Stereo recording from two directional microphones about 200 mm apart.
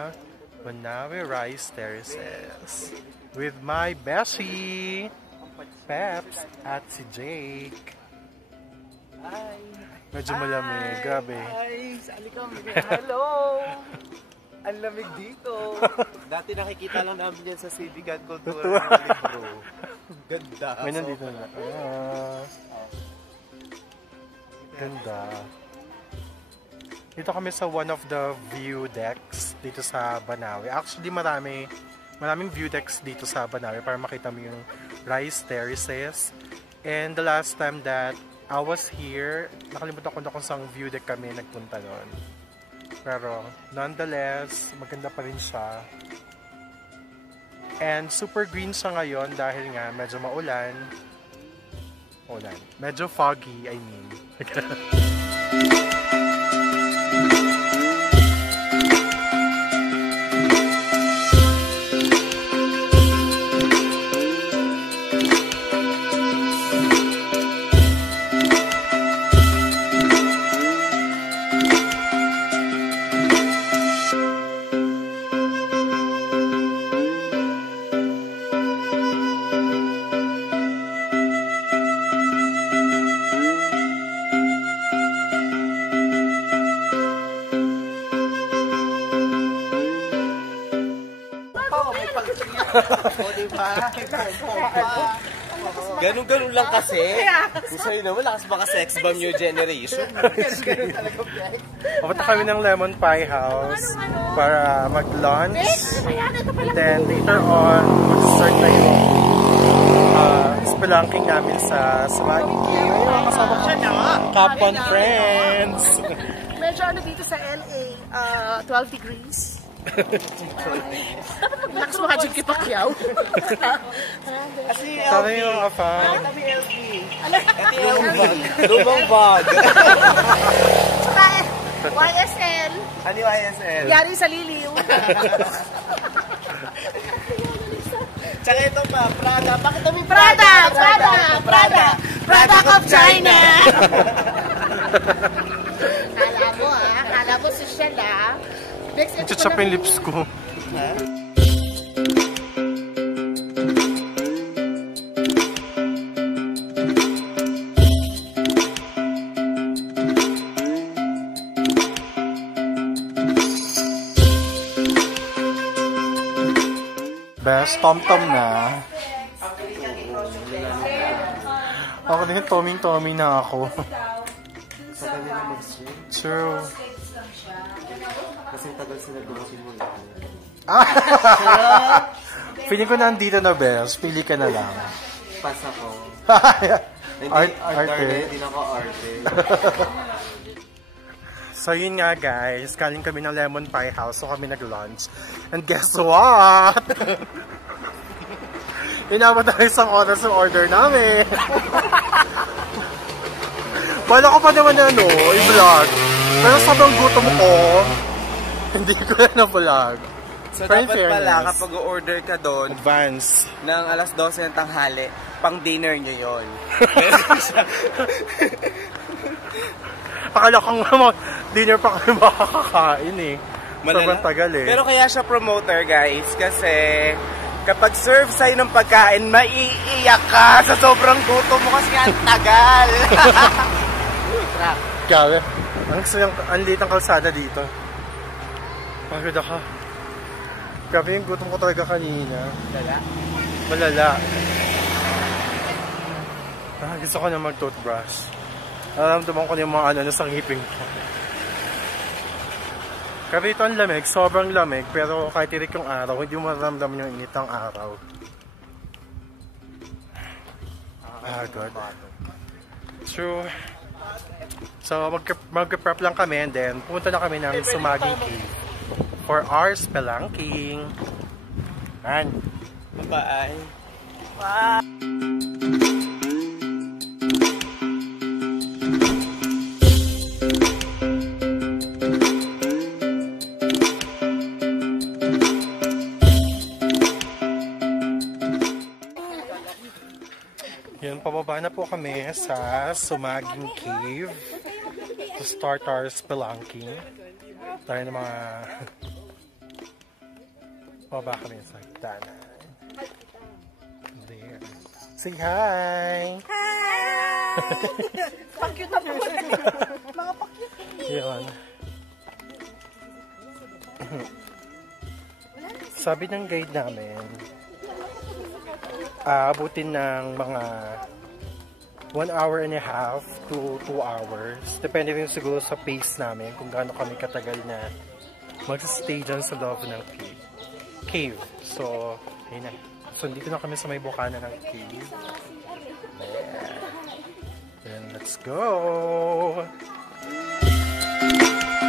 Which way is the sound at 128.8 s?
25° left (ahead or behind).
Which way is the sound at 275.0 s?
Centre (ahead or behind).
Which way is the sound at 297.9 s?
10° right (ahead or behind).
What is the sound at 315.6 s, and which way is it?
Speech, centre (ahead or behind).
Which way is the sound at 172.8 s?
20° right (ahead or behind).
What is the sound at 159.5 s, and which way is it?
Music, centre (ahead or behind).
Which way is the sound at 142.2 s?
20° left (ahead or behind).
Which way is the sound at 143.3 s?
35° left (ahead or behind).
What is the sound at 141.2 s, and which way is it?
Speech, 30° left (ahead or behind).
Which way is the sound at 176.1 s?
15° right (ahead or behind).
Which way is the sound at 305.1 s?
15° right (ahead or behind).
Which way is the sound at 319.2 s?
10° right (ahead or behind).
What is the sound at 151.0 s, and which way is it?
Music, centre (ahead or behind).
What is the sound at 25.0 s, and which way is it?
Speech, 15° left (ahead or behind).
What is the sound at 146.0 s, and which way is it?
Chatter, 50° left (ahead or behind).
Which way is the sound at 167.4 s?
20° right (ahead or behind).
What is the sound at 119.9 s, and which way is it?
Speech, 50° right (ahead or behind).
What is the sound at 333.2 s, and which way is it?
Speech, 5° right (ahead or behind).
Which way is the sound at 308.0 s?
15° left (ahead or behind).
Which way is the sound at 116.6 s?
5° right (ahead or behind).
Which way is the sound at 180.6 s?
15° right (ahead or behind).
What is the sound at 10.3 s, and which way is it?
Speech, 5° left (ahead or behind).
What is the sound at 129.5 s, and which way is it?
Speech, centre (ahead or behind).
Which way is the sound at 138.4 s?
40° left (ahead or behind).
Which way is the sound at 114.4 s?
25° right (ahead or behind).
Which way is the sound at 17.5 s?
10° right (ahead or behind).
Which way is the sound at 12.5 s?
10° left (ahead or behind).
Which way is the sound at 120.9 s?
20° left (ahead or behind).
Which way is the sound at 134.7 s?
40° left (ahead or behind).